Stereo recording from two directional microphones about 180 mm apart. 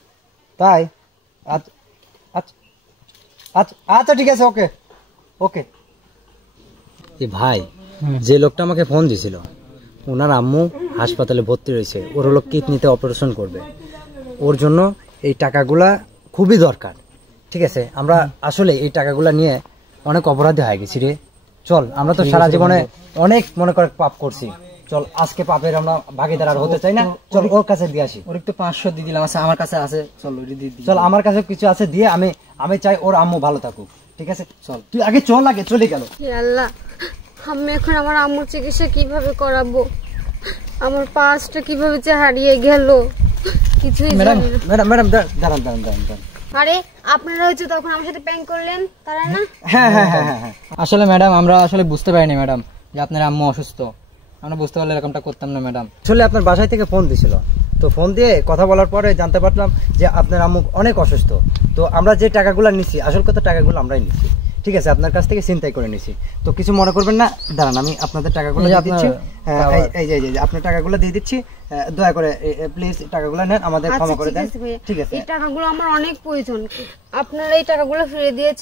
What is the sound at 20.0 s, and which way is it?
Speech, 20° right (ahead or behind).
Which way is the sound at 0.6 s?
15° right (ahead or behind).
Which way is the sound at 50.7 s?
30° right (ahead or behind).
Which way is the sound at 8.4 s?
20° right (ahead or behind).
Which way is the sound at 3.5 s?
15° right (ahead or behind).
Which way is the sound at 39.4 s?
20° right (ahead or behind).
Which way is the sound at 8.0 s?
45° right (ahead or behind).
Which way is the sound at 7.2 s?
25° right (ahead or behind).